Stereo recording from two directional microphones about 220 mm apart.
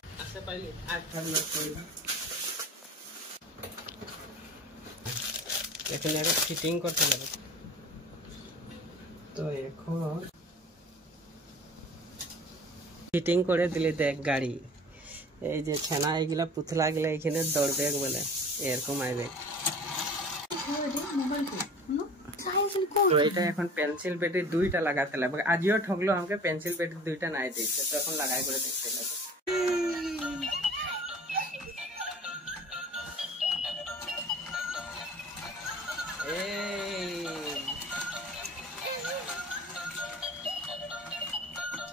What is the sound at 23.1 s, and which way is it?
Speech, 20° right (ahead or behind).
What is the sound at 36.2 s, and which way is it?
Sheep, centre (ahead or behind).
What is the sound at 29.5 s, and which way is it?
Music, centre (ahead or behind).